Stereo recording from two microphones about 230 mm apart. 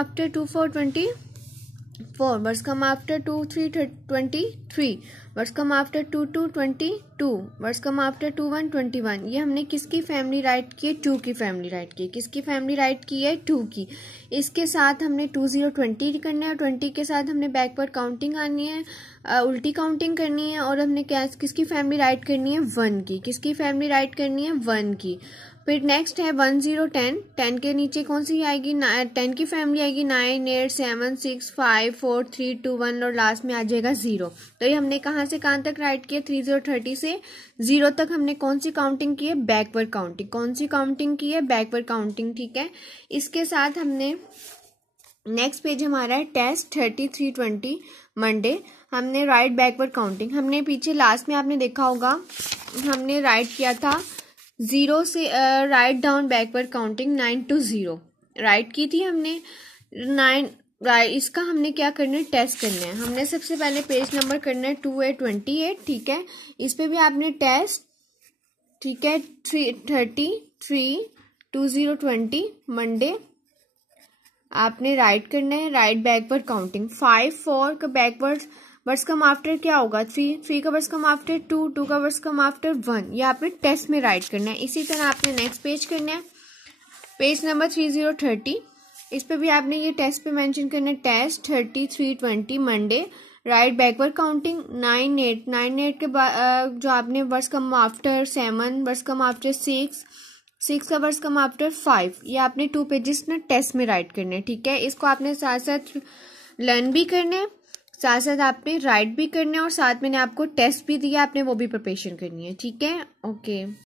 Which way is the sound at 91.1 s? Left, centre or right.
Centre.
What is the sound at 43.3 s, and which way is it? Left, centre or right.
A woman's voice, centre.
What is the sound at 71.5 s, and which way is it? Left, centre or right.
Speech, right.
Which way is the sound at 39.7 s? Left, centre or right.
Centre.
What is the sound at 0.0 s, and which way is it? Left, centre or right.
A woman's voice, centre.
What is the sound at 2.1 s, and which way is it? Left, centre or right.
A woman's voice, centre.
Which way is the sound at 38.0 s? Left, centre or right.
Centre.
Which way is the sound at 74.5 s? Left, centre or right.
Centre.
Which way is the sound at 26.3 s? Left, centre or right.
Centre.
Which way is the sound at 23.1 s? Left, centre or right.
Centre.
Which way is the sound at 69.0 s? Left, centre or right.
Centre.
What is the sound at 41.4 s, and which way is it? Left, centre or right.
Speech, centre.